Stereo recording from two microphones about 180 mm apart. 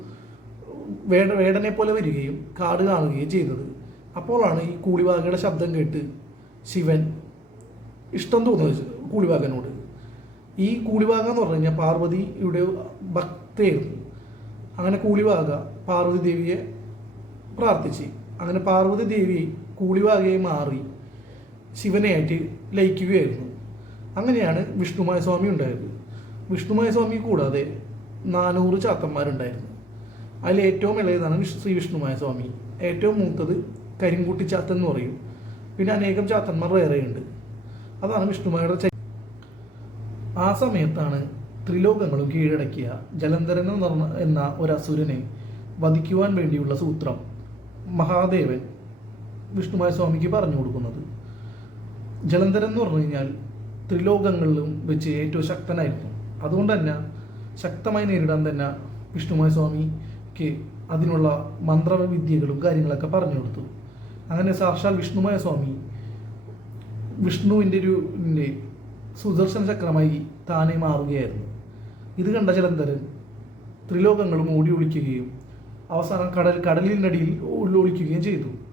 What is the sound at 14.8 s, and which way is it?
A man's voice, 50° right (ahead or behind).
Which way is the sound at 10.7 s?
50° right (ahead or behind).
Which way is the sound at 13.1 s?
45° right (ahead or behind).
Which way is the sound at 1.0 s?
45° right (ahead or behind).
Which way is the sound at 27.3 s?
40° right (ahead or behind).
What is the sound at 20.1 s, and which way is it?
Speech, 45° right (ahead or behind).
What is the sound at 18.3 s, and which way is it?
A man's voice, 45° right (ahead or behind).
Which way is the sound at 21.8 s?
50° right (ahead or behind).